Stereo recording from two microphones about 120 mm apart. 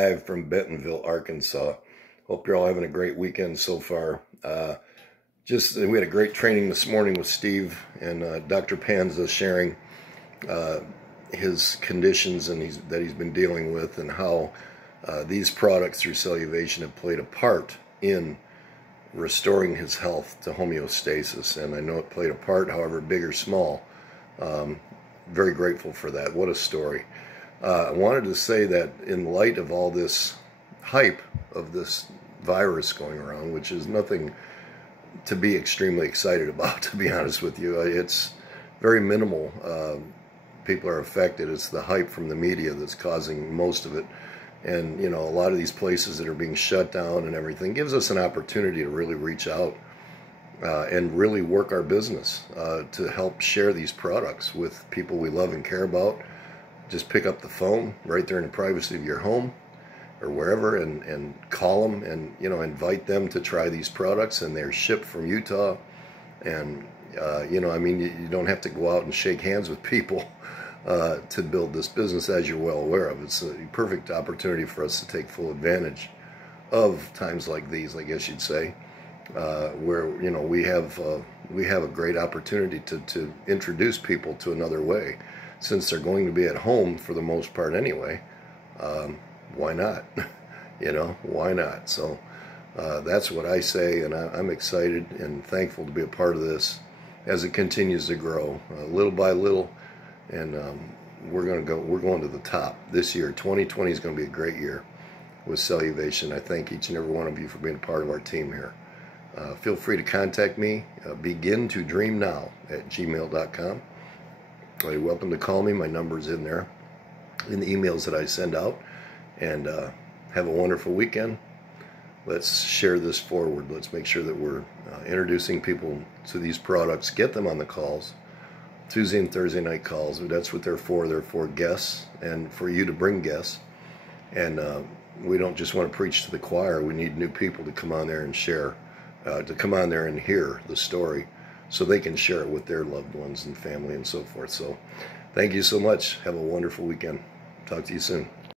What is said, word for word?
Live from Bentonville, Arkansas. Hope you're all having a great weekend so far. Uh, just we had a great training this morning with Steve and uh, Doctor Panza sharing uh, his conditions and he's, that he's been dealing with, and how uh, these products through Celluvation have played a part in restoring his health to homeostasis. And I know it played a part, however big or small. Um, very grateful for that. What a story. Uh, I wanted to say that in light of all this hype of this virus going around, which is nothing to be extremely excited about, to be honest with you. It's very minimal. Uh, people are affected. It's the hype from the media that's causing most of it. And, you know, a lot of these places that are being shut down and everything gives us an opportunity to really reach out uh, and really work our business uh, to help share these products with people we love and care about. Just pick up the phone right there in the privacy of your home or wherever and, and call them and, you know, invite them to try these products, and they're shipped from Utah. And, uh, you know, I mean, you, you don't have to go out and shake hands with people uh, to build this business, as you're well aware of. It's a perfect opportunity for us to take full advantage of times like these, I guess you'd say, uh, where, you know, we have, uh, we have a great opportunity to, to introduce people to another way. Since they're going to be at home for the most part anyway, um, why not? You know, why not? So uh, that's what I say, and I, I'm excited and thankful to be a part of this as it continues to grow, uh, little by little, and um, we're going to go. We're going to the top this year. twenty twenty is going to be a great year with Celluvation. I thank each and every one of you for being a part of our team here. Uh, feel free to contact me. Uh, begin to dream now at gmail dot com. You're welcome to call me. My number's in there in the emails that I send out. And uh, have a wonderful weekend. Let's share this forward. Let's make sure that we're uh, introducing people to these products. Get them on the calls, Tuesday and Thursday night calls. That's what they're for. They're for guests and for you to bring guests. And uh, we don't just want to preach to the choir. We need new people to come on there and share, uh, to come on there and hear the story, so they can share it with their loved ones and family and so forth. So thank you so much. Have a wonderful weekend. Talk to you soon.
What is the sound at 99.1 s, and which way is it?
Speech, 30° left (ahead or behind).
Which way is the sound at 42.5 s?
25° left (ahead or behind).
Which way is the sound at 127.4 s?
30° left (ahead or behind).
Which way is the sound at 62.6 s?
30° left (ahead or behind).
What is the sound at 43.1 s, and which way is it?
Speech, 30° left (ahead or behind).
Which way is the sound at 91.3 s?
30° left (ahead or behind).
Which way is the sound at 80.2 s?
30° left (ahead or behind).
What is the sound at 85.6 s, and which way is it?
Speech, 30° left (ahead or behind).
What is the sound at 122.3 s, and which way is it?
Speech, 30° left (ahead or behind).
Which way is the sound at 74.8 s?
30° left (ahead or behind).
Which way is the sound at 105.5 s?
30° left (ahead or behind).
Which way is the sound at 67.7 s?
30° left (ahead or behind).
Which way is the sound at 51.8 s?
30° left (ahead or behind).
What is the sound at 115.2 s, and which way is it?
Speech, 30° left (ahead or behind).